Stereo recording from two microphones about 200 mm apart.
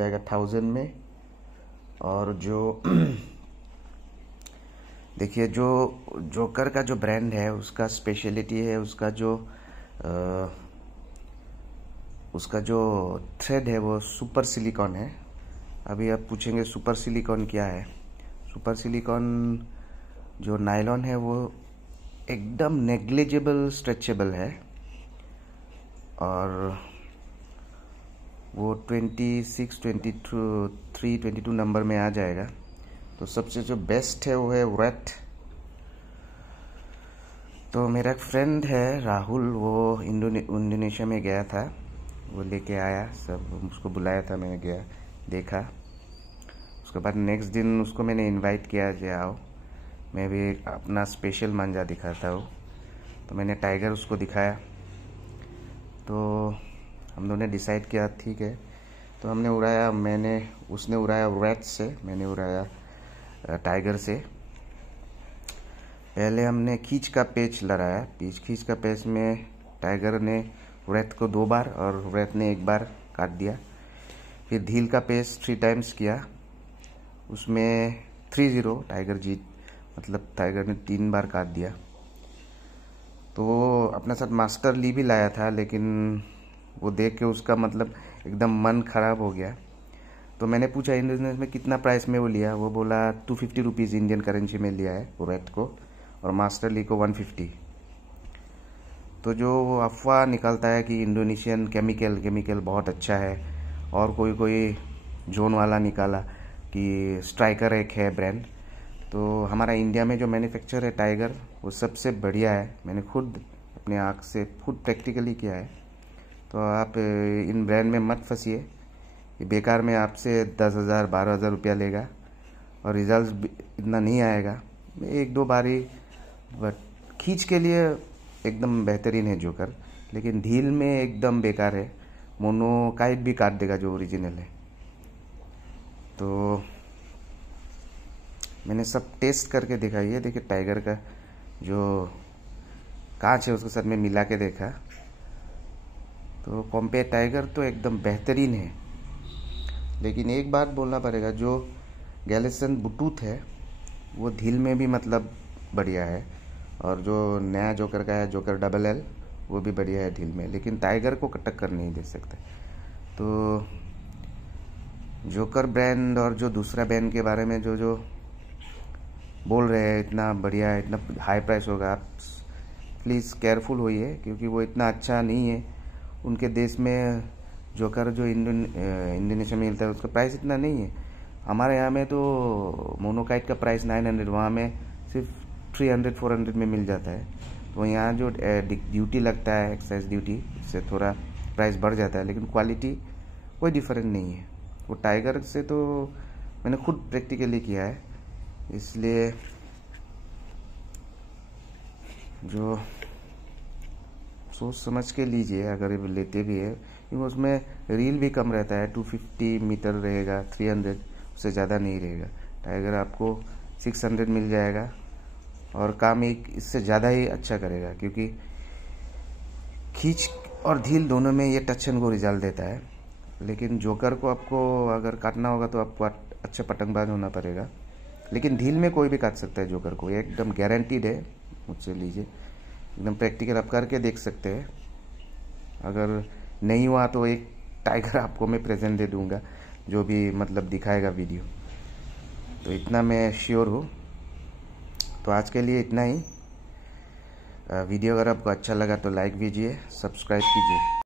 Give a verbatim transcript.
जाएगा थाउजेंड में। और जो देखिए जो जोकर का जो ब्रांड है उसका स्पेशलिटी है उसका जो आ, उसका जो थ्रेड है वो सुपर सिलिकॉन है। अभी आप पूछेंगे सुपर सिलिकॉन क्या है। सुपर सिलिकॉन जो नायलॉन है वो एकदम नेग्लिजिबल स्ट्रेचेबल है और वो छब्बीस, तेईस, बाईस नंबर में आ जाएगा। तो सबसे जो बेस्ट है वो है वेट। तो मेरा एक फ्रेंड है राहुल, वो इंडोने इंडोनेशिया में गया था, वो लेके आया सब, उसको बुलाया था, मैंने गया देखा। उसके बाद नेक्स्ट दिन उसको मैंने इनवाइट किया जे आओ मैं भी अपना स्पेशल मांझा दिखाता हूँ। तो मैंने टाइगर उसको दिखाया, तो हम दोनों ने डिसाइड किया ठीक है। तो हमने उड़ाया, मैंने उसने उड़ाया रेड से, मैंने उड़ाया टाइगर से। पहले हमने खींच का पेच लड़ाया, पीच खींच का पेच में टाइगर ने रेड को दो बार और रेड ने एक बार काट दिया। फिर ढील का पेच थ्री टाइम्स किया, उसमें थ्री ज़ीरो टाइगर जीत, मतलब टाइगर ने तीन बार काट दिया। तो वो अपने साथ मास्टर ली भी लाया था, लेकिन वो देख के उसका मतलब एकदम मन खराब हो गया। तो मैंने पूछा इंडोनेशिया में कितना प्राइस में वो लिया, वो बोला to fifty rupees Indian currency में लिया है वो रेड को, और मास्टर ली को वन फिफ्टी। तो जो अफवाह निकलता है कि इंडोनेशियन केमिकल केमिकल बहुत अच्छा है, और कोई कोई जोन वाला निकाला कि स्ट्राइकर एक है ब्रांड। तो हमारा इंडिया में जो मैन्युफैक्चर है टाइगर वो सबसे बढ़िया है, मैंने खुद अपने आँख से खुद प्रैक्टिकली किया है। तो आप इन ब्रांड में मत फंसिए, ये बेकार में आपसे दस हज़ार बारह हज़ार रुपया लेगा और रिजल्ट इतना नहीं आएगा, एक दो बारी। बट खींच के लिए एकदम बेहतरीन है जोकर, लेकिन ढील में एकदम बेकार है, मोनोकाइट भी काट देगा जो ओरिजिनल है। तो मैंने सब टेस्ट करके देखा, ये देखिए टाइगर का जो कांच है उसके साथ में मिला के देखा, तो कॉम्पेयर टाइगर तो एकदम बेहतरीन है। लेकिन एक बात बोलना पड़ेगा, जो गैलेसन ब्लूटूथ है वो ढील में भी मतलब बढ़िया है, और जो नया जोकर का है जोकर डबल एल वो भी बढ़िया है ढील में, लेकिन टाइगर को टक्कर नहीं दे सकते। तो जोकर ब्रांड और जो दूसरा ब्रांड के बारे में जो जो बोल रहे हैं इतना बढ़िया है, इतना हाई प्राइस होगा, आप प्लीज़ केयरफुल होइए, क्योंकि वो इतना अच्छा नहीं है। उनके देश में जोकर जो इंडोनेशिया में मिलता है उसका प्राइस इतना नहीं है। हमारे यहाँ में तो मोनोकाइट का प्राइस नाइन हंड्रेड, वहाँ में सिर्फ थ्री हंड्रेड फोर हंड्रेड में मिल जाता है। तो यहाँ जो ड्यूटी लगता है, एक्साइज ड्यूटी, इससे थोड़ा प्राइस बढ़ जाता है, लेकिन क्वालिटी कोई डिफरेंट नहीं है। वो टाइगर से तो मैंने खुद प्रैक्टिकली किया है, इसलिए जो सोच समझ के लीजिए अगर लेते भी है, क्योंकि उसमें रील भी कम रहता है, टू फिफ्टी मीटर रहेगा, थ्री हंड्रेड, उससे ज़्यादा नहीं रहेगा। टाइगर आपको सिक्स हंड्रेड मिल जाएगा और काम एक इससे ज़्यादा ही अच्छा करेगा, क्योंकि खींच और ढील दोनों में ये टच एंड गो रिजल्ट देता है। लेकिन जोकर को आपको अगर काटना होगा तो आपको अच्छा पतंगबाज होना पड़ेगा, लेकिन ढील में कोई भी काट सकता है जोकर को, ये एकदम गारंटीड है, मुझसे लीजिए, एकदम प्रैक्टिकल आप करके देख सकते हैं। अगर नहीं हुआ तो एक टाइगर आपको मैं प्रेजेंट दे दूंगा, जो भी मतलब दिखाएगा वीडियो, तो इतना मैं श्योर हूँ। तो आज के लिए इतना ही। वीडियो अगर आपको अच्छा लगा तो लाइक कीजिए, सब्सक्राइब कीजिए।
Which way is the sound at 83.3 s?
20° right (ahead or behind).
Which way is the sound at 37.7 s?
10° right (ahead or behind).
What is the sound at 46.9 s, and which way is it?
Speech, 10° right (ahead or behind).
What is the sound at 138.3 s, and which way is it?
Speech, 15° right (ahead or behind).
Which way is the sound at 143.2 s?
15° right (ahead or behind).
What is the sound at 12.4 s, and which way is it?
Speech, 15° right (ahead or behind).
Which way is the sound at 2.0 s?
20° right (ahead or behind).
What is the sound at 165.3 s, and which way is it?
Speech, 15° right (ahead or behind).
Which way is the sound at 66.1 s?
10° right (ahead or behind).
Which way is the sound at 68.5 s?
10° right (ahead or behind).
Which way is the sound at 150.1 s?
20° right (ahead or behind).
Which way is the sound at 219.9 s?
15° right (ahead or behind).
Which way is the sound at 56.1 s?
10° right (ahead or behind).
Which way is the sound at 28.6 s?
10° right (ahead or behind).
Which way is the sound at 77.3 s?
10° right (ahead or behind).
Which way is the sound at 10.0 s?
20° right (ahead or behind).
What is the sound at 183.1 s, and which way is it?
Speech, 10° right (ahead or behind).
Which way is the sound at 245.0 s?
15° right (ahead or behind).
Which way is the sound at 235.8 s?
10° right (ahead or behind).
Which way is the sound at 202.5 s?
15° right (ahead or behind).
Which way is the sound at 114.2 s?
15° right (ahead or behind).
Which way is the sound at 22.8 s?
10° right (ahead or behind).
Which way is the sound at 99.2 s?
15° right (ahead or behind).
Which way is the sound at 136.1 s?
15° right (ahead or behind).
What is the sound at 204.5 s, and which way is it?
Speech, 15° right (ahead or behind).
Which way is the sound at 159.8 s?
20° right (ahead or behind).